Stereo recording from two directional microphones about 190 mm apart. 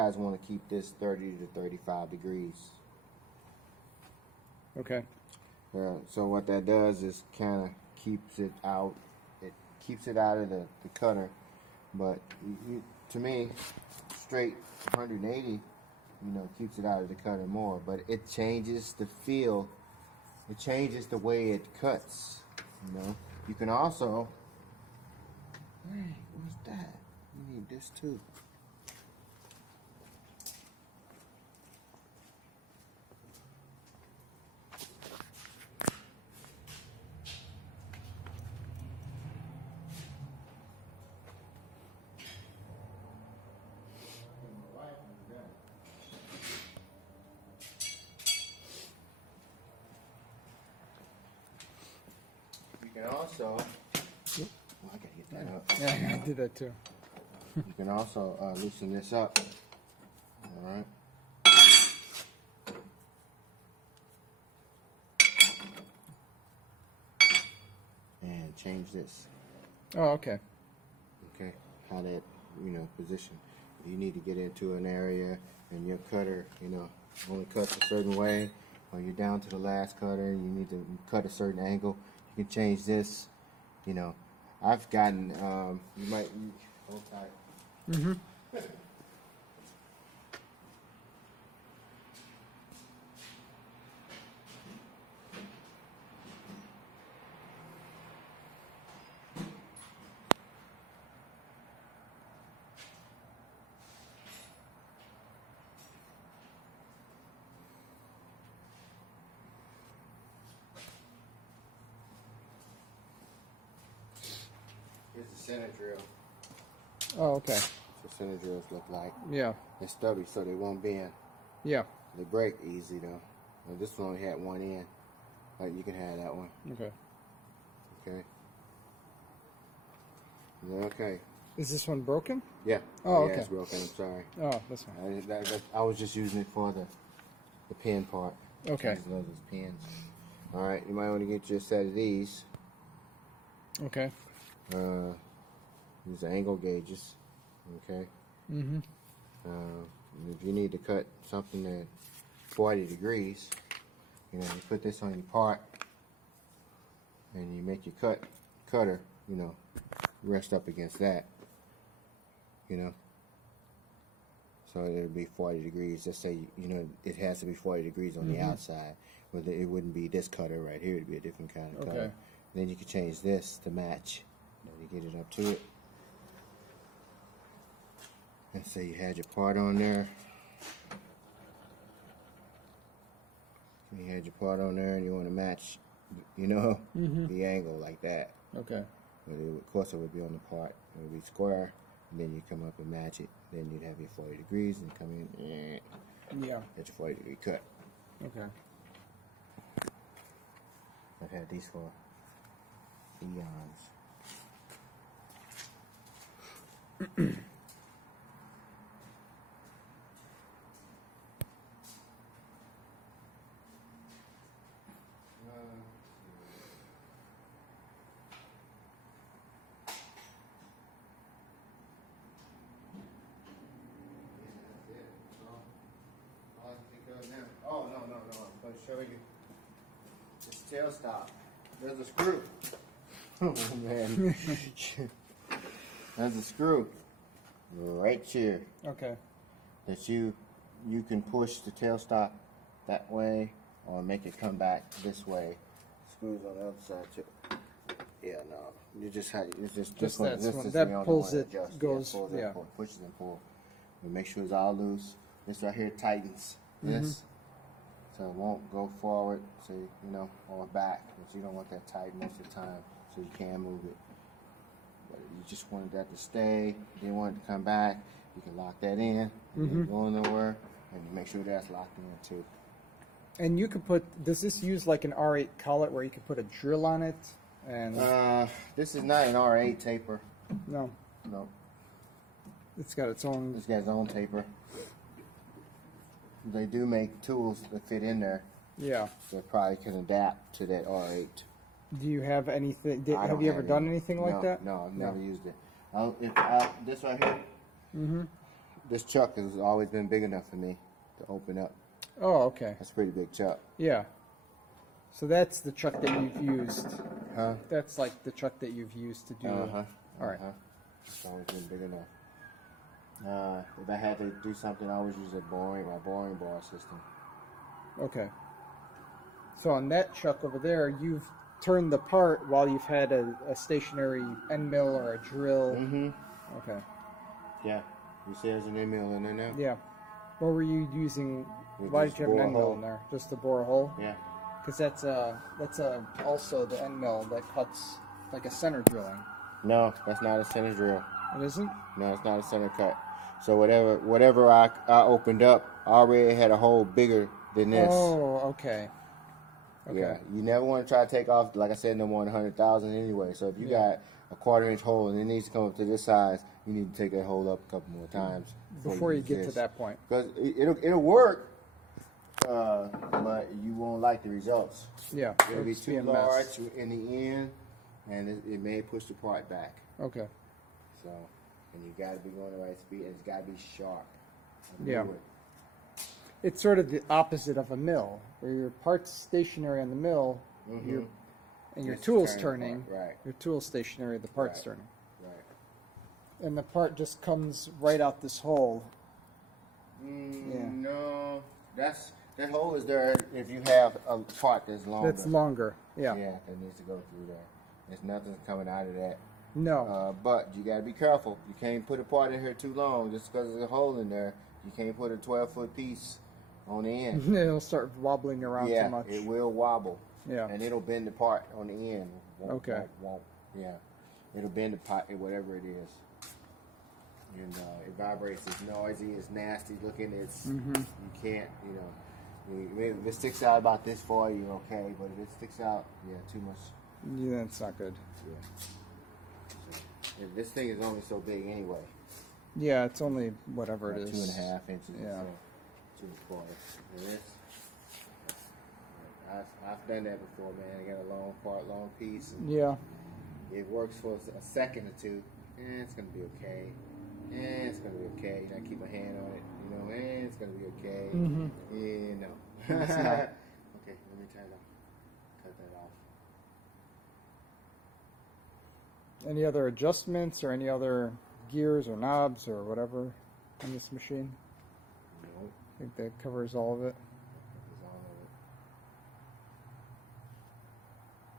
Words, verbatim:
guys want to keep this thirty to thirty-five degrees. Okay. Uh, so what that does is kind of keeps it out. It keeps it out of the, the cutter. But you, you, to me, straight one hundred eighty, you know, keeps it out of the cutter more. But it changes the feel. It changes the way it cuts. You know. You can also. Hey, what's that? You need this too. You can also, oh, I gotta get that up. Yeah, I did that too. You can also uh, loosen this up. All right. And change this. Oh, okay. Okay. How that, you know, position. You need to get into an area and your cutter, you know, only cuts a certain way, or you're down to the last cutter and you need to cut a certain angle. You can change this, you know. I've gotten, um, you might, hold tight. Mm-hmm. Here's the center drill. Oh, okay. That's what center drills look like. Yeah. They're stubby, so they won't bend. Yeah. They break easy, though. Now, this one only had one end. Like, you can have that one. Okay. Okay. Okay. Is this one broken? Yeah. Oh, yeah, okay. It's broken. I'm sorry. Oh, that's fine. I, that, that, I was just using it for the the pin part. Okay. Those are pins. All right. You might want to get you a set of these. Okay. Uh, these are angle gauges, okay. Mm-hmm. Uh, if you need to cut something at forty degrees, you know, you put this on your part, and you make your cut cutter, you know, rest up against that, you know. So it'll be forty degrees. Let's say, you know, it has to be forty degrees on mm-hmm. the outside, but it wouldn't be this cutter right here. It'd be a different kind of okay. cutter. Then you can change this to match. You get it up to it. And say you had your part on there. You had your part on there and you want to match, you know, mm-hmm. the angle like that. Okay. But it, of course it would be on the part. It would be square. And then you come up and match it. Then you'd have your forty degrees and come in. Yeah. Get your forty degree cut. Okay. I've had these for eons. Oh, no, no, no. I'm going to show you this tail stop. There's a screw. Oh, man. There's a screw. right here. Okay. That you you can push the tailstock that way or make it come back this way. Screws on the other side too. Yeah, no. You just have it's just just that this one. That pulls it adjust. goes yeah, pulls yeah. Pull, pushes and pulls. We make sure it's all loose. This right here tightens this. Mm-hmm. So it won't go forward, so you know, or back, because you don't want that tight most of the time, so you can move it. But if you just wanted that to stay, you didn't want it to come back, you can lock that in, mm-hmm. go nowhere, and you make sure that's locked in too. And you could put, does this use like an R eight collet where you could put a drill on it? And uh, this is not an R eight taper. No. No. It's got its own. It's got its own taper. They do make tools that fit in there. Yeah. That probably can adapt to that R eight. Do you have anything? Did, have you ever have done any. anything like no, that? No, I've no. never used it. I'll, if I, this right here. Mm-hmm. This chuck has always been big enough for me to open up. Oh, okay. That's a pretty big chuck. Yeah. So that's the chuck that you've used. Huh? That's like the chuck that you've used to do. Uh huh. All right. Uh-huh. It's always been big enough. Uh, if I had to do something, I always use a boring, my boring bar system. Okay. So on that chuck over there, you've turned the part while you've had a, a stationary end mill or a drill. Mm-hmm. Okay. Yeah. You see there's an end mill in there now? Yeah. What were you using? You why did you have an end mill in there? Just to bore a hole? Yeah. Because that's uh that's uh also the end mill that cuts like a center drilling. No, that's not a center drill. It isn't? No, it's not a center cut. So whatever whatever I, I opened up, I already had a hole bigger than this. Oh, okay. Okay. Yeah, you never want to try to take off, like I said, no more than one hundred thousand anyway. So if you yeah. got a quarter inch hole and it needs to come up to this size, you need to take that hole up a couple more times. Before you, you get this. to that point. Because it, it'll, it'll work, uh, but you won't like the results. Yeah. It'll be too large in the end, and it, it may push the part back. Okay. So, and you got to be going the right speed, and it's got to be sharp. Yeah. It. It's sort of the opposite of a mill, where your part's stationary on the mill, mm-hmm. you're, and your it's tool's turning. Right. Your tool's stationary, the part's right. turning. Right. And the part just comes right out this hole. Mm, yeah. No, that's that hole is there if you have a part that's longer. That's longer. Yeah. Yeah, that needs to go through there. There's nothing coming out of that. No. Uh, but you got to be careful. You can't put a part in here too long just because there's a hole in there. You can't put a twelve foot piece on the end. It'll start wobbling around yeah, too much. It will wobble. Yeah. And it'll bend the part on the end. Won't, okay. Won't, won't, yeah. It'll bend the part, whatever it is. And uh, it vibrates. It's noisy. It's nasty looking. It's mm-hmm. you can't. You know, if it sticks out about this far, you're okay. But if it sticks out, yeah, too much. Yeah, it's not good. Yeah. So, this thing is only so big anyway. Yeah, it's only whatever it is. Two and a half inches. Yeah. Or so, two and a quarter. And this, I've, I've done that before, man. I got a long part, long piece. And yeah. It works for a second or two. And it's gonna be okay. And it's gonna be okay. You know, I keep my hand on it. You know, and it's gonna be okay. Mm-hmm. Yeah, no. Okay, let me turn it off. Cut that off. Any other adjustments or any other gears or knobs or whatever on this machine? Nope. I think that covers all of it.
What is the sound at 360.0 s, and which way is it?
Speech, 20° right (ahead or behind).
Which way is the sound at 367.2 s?
55° right (ahead or behind).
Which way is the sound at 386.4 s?
20° right (ahead or behind).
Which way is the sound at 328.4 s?
40° right (ahead or behind).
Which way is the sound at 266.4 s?
30° right (ahead or behind).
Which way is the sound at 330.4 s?
10° left (ahead or behind).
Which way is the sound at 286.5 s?
25° right (ahead or behind).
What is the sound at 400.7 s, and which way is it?
Speech, 25° right (ahead or behind).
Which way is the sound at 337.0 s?
Centre (ahead or behind).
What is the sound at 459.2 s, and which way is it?
Speech, 10° left (ahead or behind).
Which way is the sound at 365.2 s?
5° right (ahead or behind).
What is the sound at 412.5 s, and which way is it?
Speech, centre (ahead or behind).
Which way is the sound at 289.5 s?
20° right (ahead or behind).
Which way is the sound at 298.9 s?
25° right (ahead or behind).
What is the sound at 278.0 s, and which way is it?
Speech, 50° right (ahead or behind).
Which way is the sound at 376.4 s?
10° right (ahead or behind).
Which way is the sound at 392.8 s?
25° right (ahead or behind).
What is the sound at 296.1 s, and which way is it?
Speech, 30° right (ahead or behind).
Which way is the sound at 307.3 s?
15° right (ahead or behind).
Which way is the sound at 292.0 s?
10° left (ahead or behind).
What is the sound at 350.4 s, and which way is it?
Speech, 20° right (ahead or behind).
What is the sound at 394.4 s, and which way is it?
Speech, 25° right (ahead or behind).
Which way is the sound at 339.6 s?
25° right (ahead or behind).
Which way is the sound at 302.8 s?
20° right (ahead or behind).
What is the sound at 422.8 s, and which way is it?
Speech, 35° right (ahead or behind).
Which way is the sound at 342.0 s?
35° right (ahead or behind).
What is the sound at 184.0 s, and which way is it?
Speech, 45° right (ahead or behind).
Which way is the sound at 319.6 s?
15° left (ahead or behind).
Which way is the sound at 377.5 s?
20° right (ahead or behind).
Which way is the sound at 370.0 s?
Centre (ahead or behind).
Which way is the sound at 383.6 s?
Centre (ahead or behind).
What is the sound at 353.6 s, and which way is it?
Speech, 25° right (ahead or behind).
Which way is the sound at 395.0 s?
10° right (ahead or behind).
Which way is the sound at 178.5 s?
40° right (ahead or behind).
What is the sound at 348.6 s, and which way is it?
Speech, centre (ahead or behind).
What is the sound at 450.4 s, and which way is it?
Speech, 50° right (ahead or behind).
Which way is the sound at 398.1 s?
25° right (ahead or behind).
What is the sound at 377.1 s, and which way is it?
Speech, 5° right (ahead or behind).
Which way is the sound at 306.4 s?
10° left (ahead or behind).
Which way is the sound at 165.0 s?
40° right (ahead or behind).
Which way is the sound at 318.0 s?
15° left (ahead or behind).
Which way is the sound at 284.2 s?
35° right (ahead or behind).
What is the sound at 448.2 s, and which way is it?
Vehicle, 55° right (ahead or behind).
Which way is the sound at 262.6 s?
30° right (ahead or behind).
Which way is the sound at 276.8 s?
10° left (ahead or behind).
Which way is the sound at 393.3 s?
10° right (ahead or behind).